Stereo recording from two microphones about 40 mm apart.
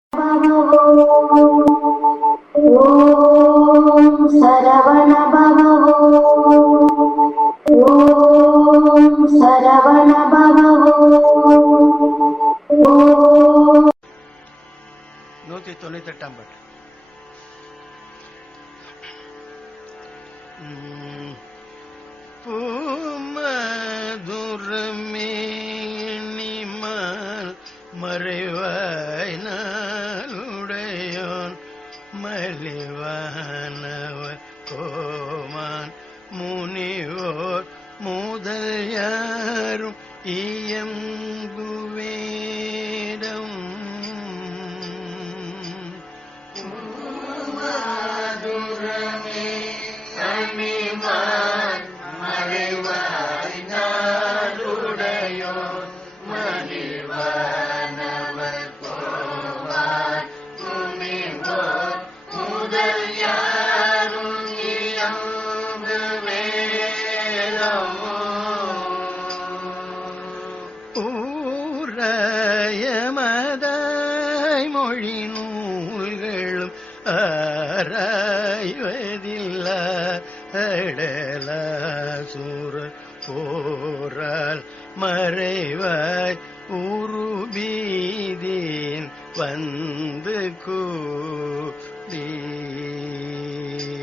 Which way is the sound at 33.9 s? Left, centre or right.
Centre.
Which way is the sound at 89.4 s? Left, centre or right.
Centre.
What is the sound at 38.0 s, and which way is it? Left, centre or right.
Mantra, centre.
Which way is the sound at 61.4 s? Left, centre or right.
Centre.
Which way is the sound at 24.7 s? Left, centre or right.
Left.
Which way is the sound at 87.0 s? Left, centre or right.
Left.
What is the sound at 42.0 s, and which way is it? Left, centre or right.
Mantra, centre.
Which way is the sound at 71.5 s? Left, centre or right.
Left.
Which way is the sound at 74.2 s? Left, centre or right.
Left.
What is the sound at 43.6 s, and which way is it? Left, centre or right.
Music, centre.